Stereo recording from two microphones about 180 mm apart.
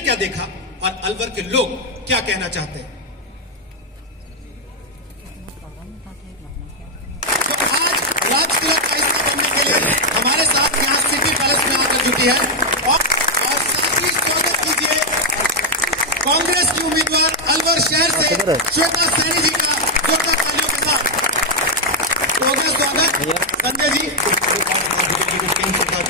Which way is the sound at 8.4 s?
60° right (ahead or behind).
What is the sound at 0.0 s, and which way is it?
A man's voice, 75° right (ahead or behind).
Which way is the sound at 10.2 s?
60° right (ahead or behind).